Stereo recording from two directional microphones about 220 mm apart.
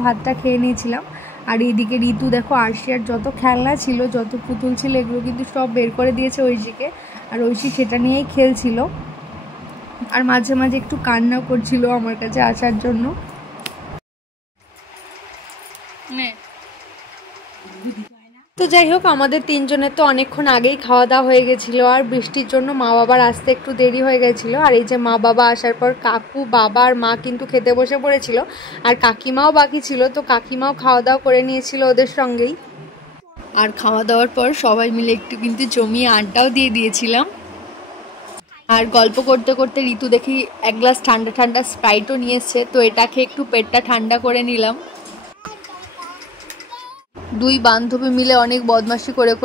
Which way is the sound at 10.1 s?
10° left (ahead or behind).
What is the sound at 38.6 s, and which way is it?
Speech, 30° left (ahead or behind).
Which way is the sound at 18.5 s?
30° left (ahead or behind).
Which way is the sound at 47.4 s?
20° left (ahead or behind).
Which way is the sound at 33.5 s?
35° left (ahead or behind).